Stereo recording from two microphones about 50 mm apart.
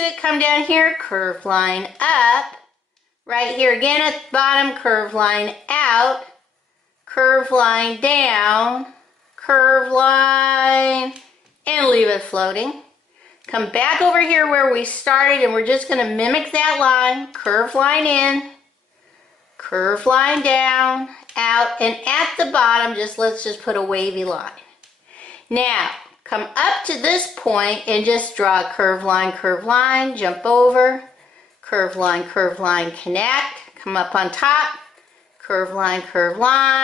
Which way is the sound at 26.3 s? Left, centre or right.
Left.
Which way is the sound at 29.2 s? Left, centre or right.
Centre.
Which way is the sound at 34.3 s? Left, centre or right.
Left.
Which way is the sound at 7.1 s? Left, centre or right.
Centre.